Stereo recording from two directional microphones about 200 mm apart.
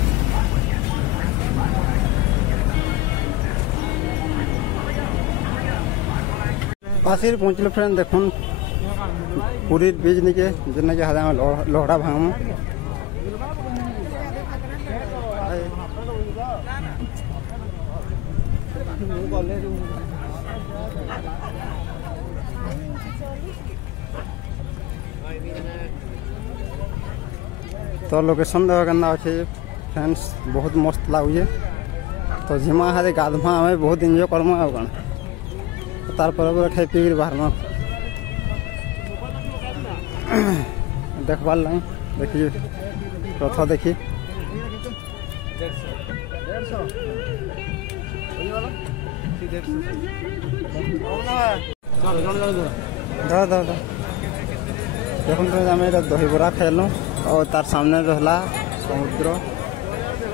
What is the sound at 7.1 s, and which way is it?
A man's voice, 25° left (ahead or behind).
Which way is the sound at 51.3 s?
35° left (ahead or behind).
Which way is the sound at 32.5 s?
25° left (ahead or behind).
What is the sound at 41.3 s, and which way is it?
A man's voice, 40° left (ahead or behind).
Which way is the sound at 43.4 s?
15° left (ahead or behind).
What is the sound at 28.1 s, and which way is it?
Speech, 5° left (ahead or behind).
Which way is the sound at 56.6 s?
20° left (ahead or behind).